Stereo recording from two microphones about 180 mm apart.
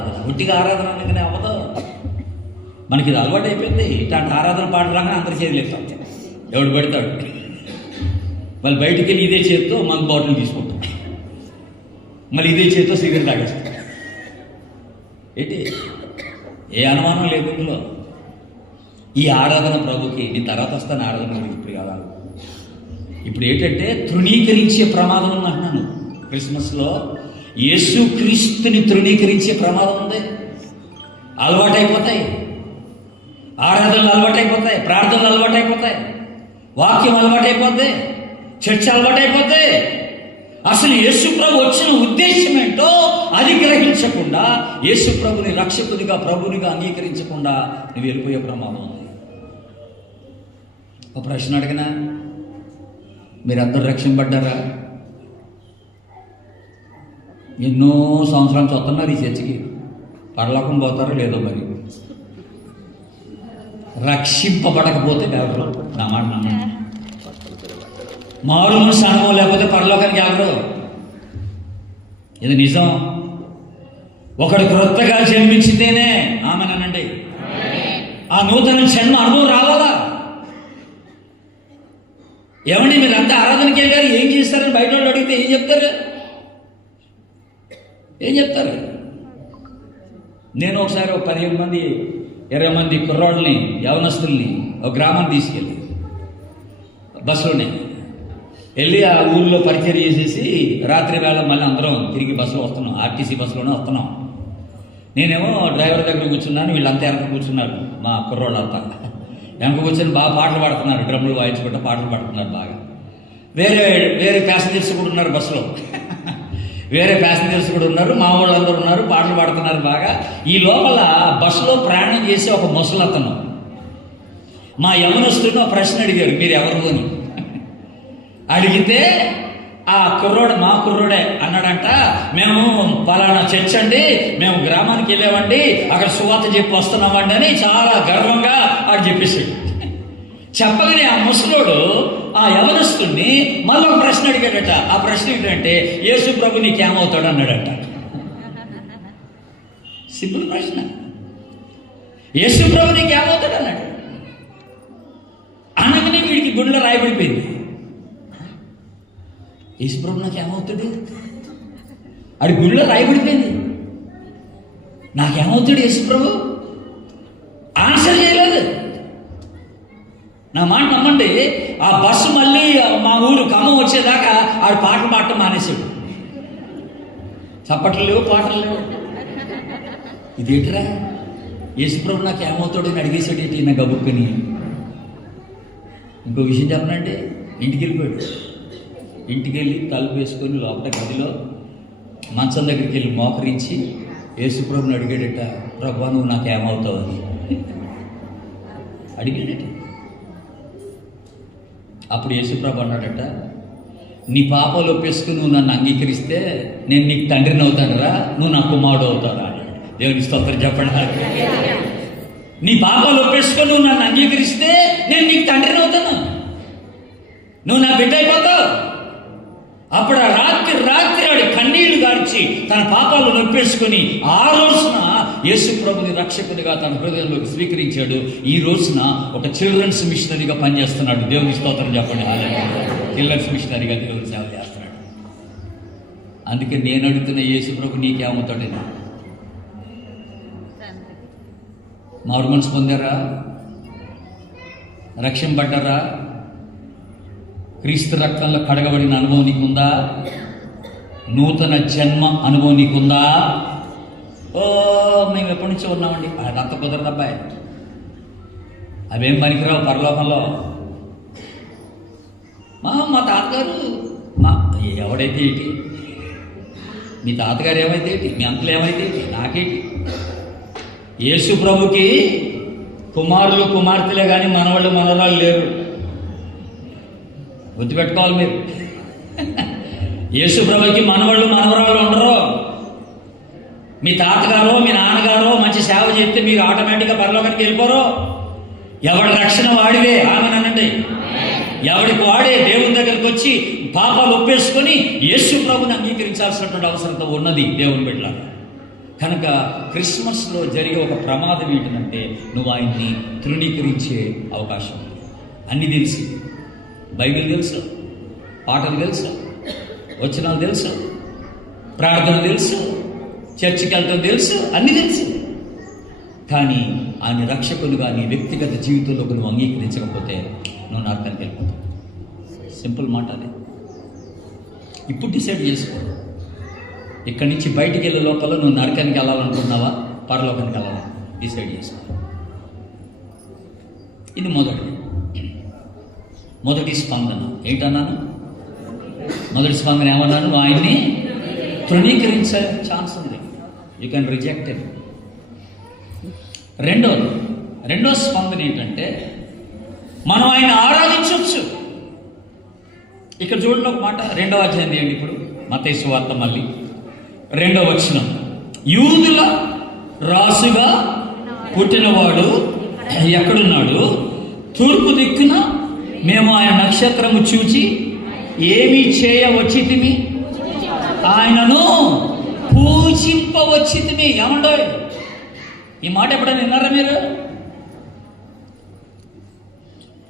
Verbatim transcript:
గుట్టిగా ఆరాధన అనగానే అవ్వదు. మనకి ఇది అలవాటు అయిపోయింది. ఇట్లాంటి ఆరాధన పాటలు రాగానే అందరి చేతులు ఎత్తాం, ఎవడు పెడతాడు. మళ్ళీ బయటికి వెళ్ళి ఇదే చేతితో మందు బాటిల్ తీసుకుంటాం, మళ్ళీ ఇదే చేతితో సిగరెట్ తాగేస్తాం. ఏంటి, ఏ అనుమానం లేదు ఇందులో. ఈ ఆరాధన ప్రభుకి నీ తర్వాత వస్తాను ఆరాధన గురించి ఇప్పుడు కాదు. ఇప్పుడు ఏంటంటే తృణీకరించే ప్రమాదం ఉంది అంటున్నాను. క్రిస్మస్లో యేసు క్రీస్తుని తృణీకరించే ప్రమాదం ఉంది. అలవాటైపోతాయి, ఆరాధనలు అలవాటైపోతాయి, ప్రార్థనలు అలవాటైపోతాయి, వాక్యం అలవాటైపోతాయి, చర్చ అలవాటైపోతాయి. అసలు యేసు ప్రభు వచ్చిన ఉద్దేశం ఏంటో అది గ్రహించకుండా, యేసు ప్రభుని రక్షకునిగా ప్రభునిగా అంగీకరించకుండా నువ్వు వెళ్ళిపోయే ప్రమాదం ఉంది. ఒక ప్రశ్న అడిగినా, మీరందరూ రక్షింపడ్డారా? ఎన్నో సంవత్సరాలు చూస్తున్నారు ఈ చర్చికి, పరలోకం పోతారో లేదో మరి. రక్షింపబడకపోతే ఎవరు? నా మాట నమ్మండి. మారు మనసు అనుభవం లేకపోతే పరలోకానికి ఎవరు? ఇది నిజం. ఒకడు క్రొత్తగా జన్మించితేనే ఆమెనండి ఆ నూతన జన్మ అనుభవం రావాలా. ఏమండి మీరు అంతా ఆరాధనకి వెళ్ళారు, ఏం చేస్తారని బయట వాళ్ళు అడిగితే ఏం చెప్తారు? ఏం చెప్తారు? నేను ఒకసారి ఒక పదిహేను మంది ఇరవై మంది కుర్రాళ్ళని యవనస్తుల్ని ఒక గ్రామాన్ని తీసుకెళ్ళి బస్సులోనే వెళ్ళి ఆ ఊళ్ళో పరిచయం చేసేసి రాత్రి వేళ మళ్ళీ అందరం తిరిగి బస్సులో వస్తున్నాం, ఆర్టీసీ బస్సులోనే వస్తున్నాం. నేనేమో డ్రైవర్ దగ్గర కూర్చున్నాను, వీళ్ళంతా వెనక కూర్చున్నారు, మా కుర్రోళ్ళంతా వెనక కూర్చొని బాగా పాటలు పాడుతున్నారు, డ్రమ్ములు వాయించుకుంటూ పాటలు పాడుతున్నారు బాగా. వేరే వేరే ప్యాసింజర్స్ కూడా ఉన్నారు బస్సులో, వేరే ప్యాసింజర్స్ కూడా ఉన్నారు, మా వాళ్ళందరూ ఉన్నారు, పాటలు పాడుతున్నారు బాగా. ఈ లోపల బస్సులో ప్రయాణం చేసి ఒక ముసలతను మా యవనస్తుడిని ఒక ప్రశ్న అడిగారు, మీరు ఎవరు అని. అడిగితే ఆ కుర్రోడు మా కుర్రోడే అన్నాడంట, మేము పలానా చర్చ్ అండి, మేము గ్రామానికి వెళ్ళామండి, అక్కడ సువార్త చెప్పి వస్తున్నామండి అని చాలా గర్వంగా ఆడు చెప్పేశాడు. చెప్పగానే ఆ ముసలోడు ఆ యవనస్తుడిని మళ్ళీ ఒక ప్రశ్న అడిగాడట. ఆ ప్రశ్న ఏంటంటే, యేసు ప్రభు నీకేమవుతాడు అన్నాడట. సింపుల్ ప్రశ్న, యేసు ప్రభు నీకేమవుతాడు అన్నాడు. అనగానే వీడికి గుండెలో రాయబడిపోయింది, యేసు ప్రభు నాకేమవుతాడు? అది గుడిలో రాయబడిపోయింది, నాకేమవుతాడు యేసు ప్రభు? ఆన్సర్ చేయలేదు. నా మాట నమ్మండి, ఆ బస్సు మళ్ళీ మా ఊరు ఖమ్మం వచ్చేదాకా ఆడు పాటలు పాడటం మానేశాడు. చప్పట్లు లేవు, పాటలు లేవు. ఇదేంటిరా, యేసు ప్రభు నాకేమవుతాడు అని అడిగేసాడు ఏంటి నా గబుక్కుని. ఇంకో విషయం చెప్పనంటే, ఇంటికి వెళ్ళిపోయాడు. ఇంటికి వెళ్ళి తలుపు వేసుకొని లోపల గదిలో మంచం దగ్గరికి వెళ్ళి మోకరించి యేసు ప్రభుని అడిగాడట, ప్రభు నువ్వు నాకేమవుతావు అని అడిగాడట. అప్పుడు యేసుప్రభు అన్నాడట, నీ పాపాలు ఒప్పేసుకుని నువ్వు నన్ను అంగీకరిస్తే నేను నీకు తండ్రిని అవుతానురా, నువ్వు నా కుమారుడు అవుతారా అన్నాడు. దేవుని స్తోత్రం చెప్పండి. నీ పాపాలు ఒప్పేసుకొని నువ్వు నన్ను అంగీకరిస్తే నేను నీకు తండ్రిని అవుతాను, నువ్వు నా బిడ్డ అయిపోతావు. అప్పుడు ఆ రాత్రి రాత్రి ఆడి కన్నీళ్లు గార్చి తన పాపాలు నొప్పేసుకొని ఆ రోజున యేసు ప్రభుని రక్షకుడిగా తన హృదయంలోకి స్వీకరించాడు. ఈ రోజున ఒక చిల్డ్రన్స్ మిషనరీగా పనిచేస్తున్నాడు. దేవుని స్తోత్రం చెప్పండి. చిల్డ్రన్స్ మిషనరీగా దేవుని సేవ చేస్తున్నాడు. అందుకే నేను అడుగుతున్న యేసు ప్రభు నీకేమవుతాడని. మారు మనసు పొందారా? రక్షింపడ్డారా? క్రీస్తు రక్తంలో కడగబడిన అనుభవం నీకుందా? నూతన జన్మ అనుభవం నీకుందా? ఓ మేము ఎప్పటి నుంచో ఉన్నామండి, అదంతా కుదరదు అబ్బాయి, అవేం పనికిరావు పరలోకంలో. మా మా తాతగారు మా ఎవడైతే ఏంటి, మీ తాతగారు ఏమైతే ఏంటి, మీ అంకులు ఏమైతే ఏంటి, నాకేంటి. యేసు ప్రభుకి కుమారులు కుమార్తెలే కానీ మనవాళ్ళు మనవరాళ్ళు లేరు. గుర్తుపెట్టుకోవాలి మీరు. యేసు ప్రభుకి మనవాళ్ళు మనవరాళ్ళు ఉండరు. మీ తాతగారో మీ నాన్నగారో మంచి సేవ చేస్తే మీరు ఆటోమేటిక్గా పరలోకానికి వెళ్ళిపోరు. ఎవడి రక్షణ వాడివే, ఆమె అనండి. ఎవడికి వాడే దేవుని దగ్గరికి వచ్చి పాపాలు ఒప్పేసుకొని యేసు ప్రభుని అంగీకరించాల్సినటువంటి అవసరం ఉన్నది దేవుని బిడ్డ. కనుక క్రిస్మస్లో జరిగే ఒక ప్రమాదం ఏంటంటే నువ్వు ఆయన్ని తృణీకరించే అవకాశం. అన్నీ తెలుసు, బైబిల్ తెలుసు, పాటలు తెలుసు, వచనాలు తెలుసు, ప్రార్థన తెలుసు, చర్చికి వెళ్ళటం తెలుసు, అన్నీ తెలుసు. కానీ ఆయన రక్షకులుగా నీ వ్యక్తిగత జీవితంలోకి నువ్వు అంగీకరించకపోతే నువ్వు నరకానికి వెళ్ళిపోతావు. సింపుల్ మాట అది. ఇప్పుడు డిసైడ్ చేసుకో. ఇక్కడి నుంచి బయటికి వెళ్ళే లోపల నువ్వు నరకానికి వెళ్ళాలనుకున్నావా, పరలోకానికి వెళ్ళాలనుకున్నావా, డిసైడ్ చేసుకో. ఇది మొదటిది. మొదటి స్పందన ఏంటన్నాను? మొదటి స్పందన ఏమన్నాను? ఆయన్ని తృణీకరించే ఛాన్స్ ఉంది. You can reject it. రెండోది రెండో స్పందన ఏంటంటే మనం ఆయన ఆరాధించవచ్చు. ఇక్కడ చూడండి ఒక మాట, రెండవ అధ్యాయం ఏంటి ఇప్పుడు మత్తయి సువార్త మళ్ళీ రెండవ వచనం. యూదుల రాసుగా పుట్టినవాడు ఎక్కడున్నాడు? తూర్పు దిక్కున మేము ఆయన నక్షత్రము చూచి ఏమి చేయవచ్చితిమి, ఆయనను పూజింపవచ్చితిమి. ఏమండో ఈ మాట ఎప్పుడైనా విన్నారా మీరు?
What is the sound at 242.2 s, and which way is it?
A man's voice, 50° left (ahead or behind).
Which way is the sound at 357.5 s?
50° left (ahead or behind).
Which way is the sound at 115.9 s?
45° left (ahead or behind).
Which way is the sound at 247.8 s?
50° left (ahead or behind).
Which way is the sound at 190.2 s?
50° left (ahead or behind).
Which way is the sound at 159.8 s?
45° left (ahead or behind).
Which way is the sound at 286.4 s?
50° left (ahead or behind).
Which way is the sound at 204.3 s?
45° left (ahead or behind).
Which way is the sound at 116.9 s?
50° left (ahead or behind).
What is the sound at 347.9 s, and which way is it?
A man's voice, 50° left (ahead or behind).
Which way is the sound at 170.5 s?
50° left (ahead or behind).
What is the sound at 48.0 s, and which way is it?
A man's voice, 50° left (ahead or behind).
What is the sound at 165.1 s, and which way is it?
Speech, 50° left (ahead or behind).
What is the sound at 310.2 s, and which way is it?
A man's voice, 50° left (ahead or behind).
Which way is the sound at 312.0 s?
45° left (ahead or behind).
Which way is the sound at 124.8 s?
45° left (ahead or behind).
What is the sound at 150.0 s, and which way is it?
A woman's voice, 45° left (ahead or behind).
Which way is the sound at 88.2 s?
45° left (ahead or behind).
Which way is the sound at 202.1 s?
50° left (ahead or behind).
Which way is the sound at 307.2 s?
50° left (ahead or behind).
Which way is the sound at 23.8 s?
45° left (ahead or behind).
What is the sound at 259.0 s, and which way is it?
A man's voice, 50° left (ahead or behind).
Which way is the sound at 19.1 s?
45° left (ahead or behind).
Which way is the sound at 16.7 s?
50° left (ahead or behind).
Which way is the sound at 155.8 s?
45° left (ahead or behind).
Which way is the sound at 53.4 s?
45° left (ahead or behind).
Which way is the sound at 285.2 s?
45° left (ahead or behind).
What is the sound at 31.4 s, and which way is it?
Speech, 45° left (ahead or behind).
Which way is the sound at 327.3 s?
50° left (ahead or behind).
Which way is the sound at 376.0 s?
50° left (ahead or behind).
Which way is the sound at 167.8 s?
45° left (ahead or behind).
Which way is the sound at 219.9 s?
50° left (ahead or behind).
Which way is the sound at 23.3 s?
50° left (ahead or behind).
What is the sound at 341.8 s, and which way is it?
A man's voice, 45° left (ahead or behind).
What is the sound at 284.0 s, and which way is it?
A man's voice, 50° left (ahead or behind).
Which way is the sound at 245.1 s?
50° left (ahead or behind).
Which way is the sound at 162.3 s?
45° left (ahead or behind).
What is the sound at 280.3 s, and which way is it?
A man's voice, 45° left (ahead or behind).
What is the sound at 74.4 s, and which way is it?
A man's voice, 45° left (ahead or behind).